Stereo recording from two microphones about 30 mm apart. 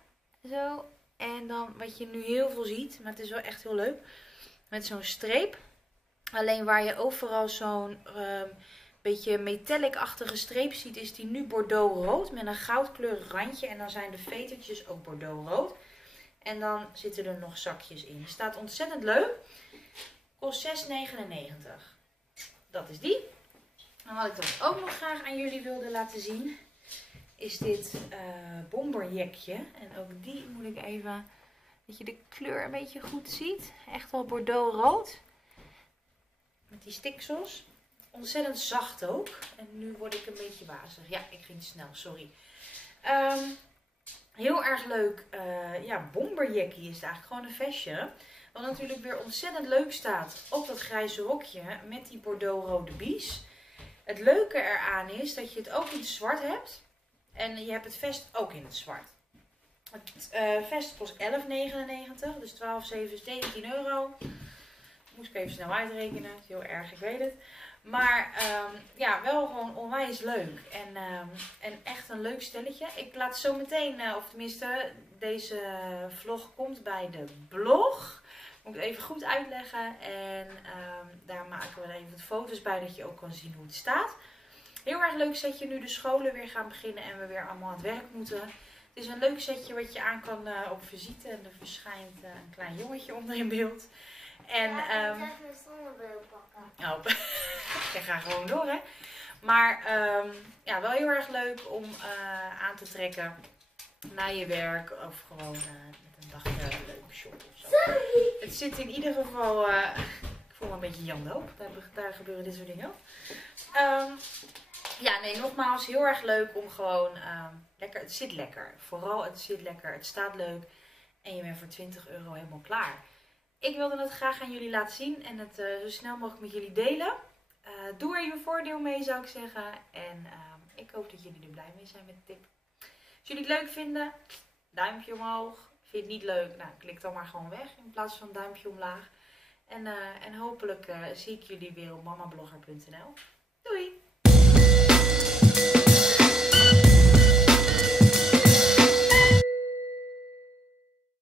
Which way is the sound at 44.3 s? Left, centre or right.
Centre.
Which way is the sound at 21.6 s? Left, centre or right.
Centre.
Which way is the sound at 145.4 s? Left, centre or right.
Right.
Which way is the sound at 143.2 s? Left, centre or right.
Centre.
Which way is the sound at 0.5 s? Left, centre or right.
Centre.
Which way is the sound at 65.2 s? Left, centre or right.
Centre.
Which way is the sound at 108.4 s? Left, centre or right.
Centre.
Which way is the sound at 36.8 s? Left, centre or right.
Centre.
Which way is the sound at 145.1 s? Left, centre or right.
Centre.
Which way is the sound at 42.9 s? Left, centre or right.
Centre.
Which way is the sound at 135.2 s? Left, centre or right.
Centre.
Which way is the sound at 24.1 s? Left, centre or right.
Right.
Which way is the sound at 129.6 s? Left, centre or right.
Centre.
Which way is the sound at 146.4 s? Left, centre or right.
Centre.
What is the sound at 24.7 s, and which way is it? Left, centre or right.
Speech, centre.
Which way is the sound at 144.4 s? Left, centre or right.
Right.